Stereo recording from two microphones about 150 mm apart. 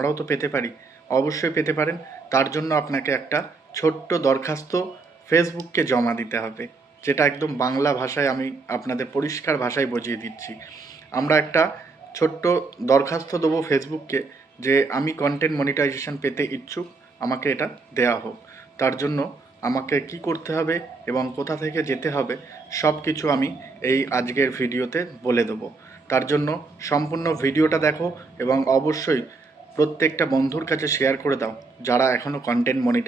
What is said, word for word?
আমরাও তো পেতে পারি, অবশ্যই পেতে পারেন। তার জন্য আপনাকে একটা ছোট্ট দরখাস্ত ফেসবুককে জমা দিতে হবে, যেটা একদম বাংলা ভাষায় আমি আপনাদের পরিষ্কার ভাষায় বুঝিয়ে দিচ্ছি। আমরা একটা ছোট্ট দরখাস্ত দেবো ফেসবুককে যে আমি কন্টেন্ট মনিটাইজেশন পেতে ইচ্ছুক, আমাকে এটা দেয়া হোক। তার জন্য আমাকে কি করতে হবে এবং কোথা থেকে যেতে হবে সব কিছু আমি এই আজকের ভিডিওতে বলে দেবো। তার জন্য সম্পূর্ণ ভিডিওটা দেখো এবং অবশ্যই প্রত্যেকটা বন্ধুর কাছে শেয়ার করে দাও যারা এখনও কন্টেন্ট মনিটাইজ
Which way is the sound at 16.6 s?
20° left (ahead or behind).